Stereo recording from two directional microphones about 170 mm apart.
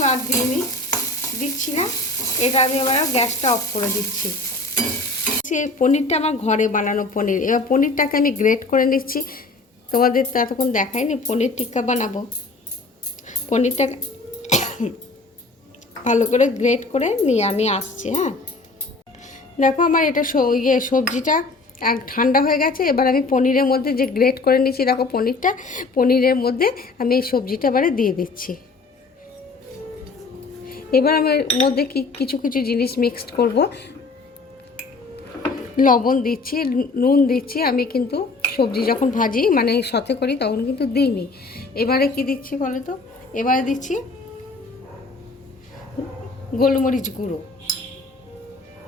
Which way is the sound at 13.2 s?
45° left (ahead or behind).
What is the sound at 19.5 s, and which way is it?
Speech, 50° left (ahead or behind).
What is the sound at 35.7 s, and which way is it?
A woman's voice, 55° left (ahead or behind).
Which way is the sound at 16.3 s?
45° left (ahead or behind).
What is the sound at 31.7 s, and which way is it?
Speech, 65° left (ahead or behind).